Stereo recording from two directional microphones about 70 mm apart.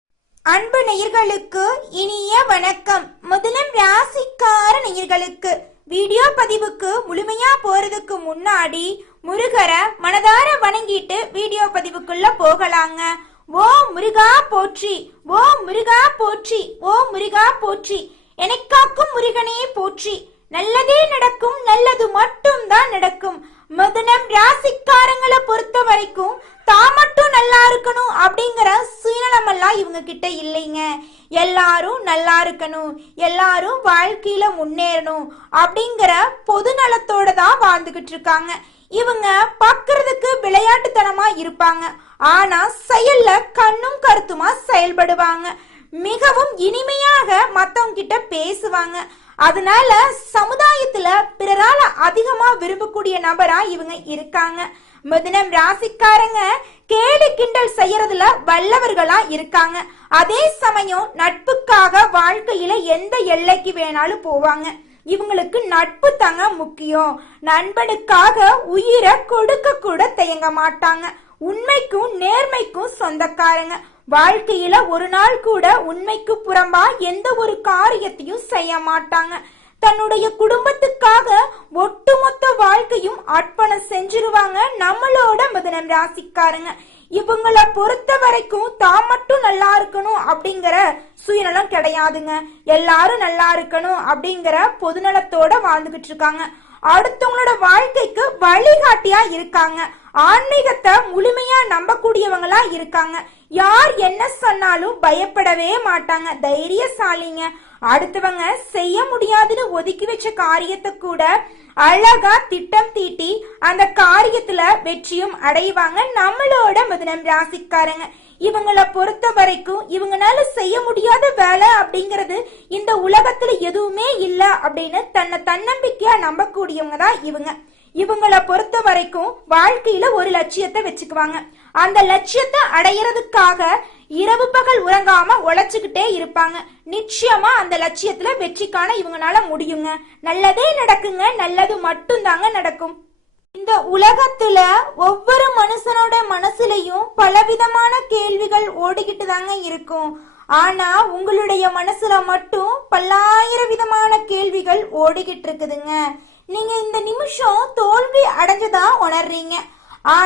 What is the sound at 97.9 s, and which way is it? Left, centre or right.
A woman's voice, left.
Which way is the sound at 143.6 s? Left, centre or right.
Left.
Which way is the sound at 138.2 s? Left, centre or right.
Left.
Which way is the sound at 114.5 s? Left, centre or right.
Left.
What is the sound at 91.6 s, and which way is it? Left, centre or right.
A woman's voice, left.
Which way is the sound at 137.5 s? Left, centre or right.
Centre.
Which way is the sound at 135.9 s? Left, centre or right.
Left.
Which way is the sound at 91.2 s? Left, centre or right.
Left.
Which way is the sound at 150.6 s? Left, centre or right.
Left.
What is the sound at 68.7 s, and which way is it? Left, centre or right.
A woman's voice, left.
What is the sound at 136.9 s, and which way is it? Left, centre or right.
A woman's voice, centre.